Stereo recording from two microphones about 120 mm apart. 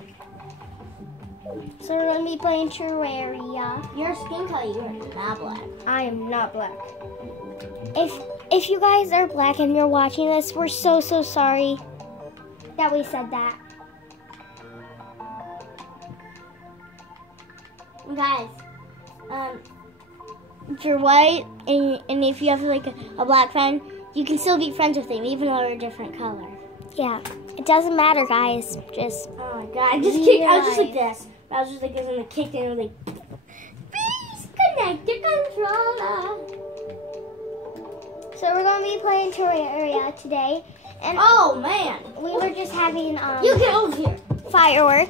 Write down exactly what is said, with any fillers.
So we're gonna be playing Terraria. Your skin color, you're not black. I am not black. If if you guys are black and you're watching this, we're so so sorry that we said that. Guys, um, if you're white and and if you have like a, a black friend, you can still be friends with them even though they're a different color. Yeah, it doesn't matter, guys. Just oh my god, I just kicked. I was just like this. I was just like this and I kicked it and I was like, please connect your controller. So we're gonna be playing Terraria today, and oh man, we were just having um. You get over here. Fireworks.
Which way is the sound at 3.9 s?
45° right (ahead or behind).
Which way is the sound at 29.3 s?
40° right (ahead or behind).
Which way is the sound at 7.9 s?
60° left (ahead or behind).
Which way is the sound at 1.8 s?
65° left (ahead or behind).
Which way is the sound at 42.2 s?
65° left (ahead or behind).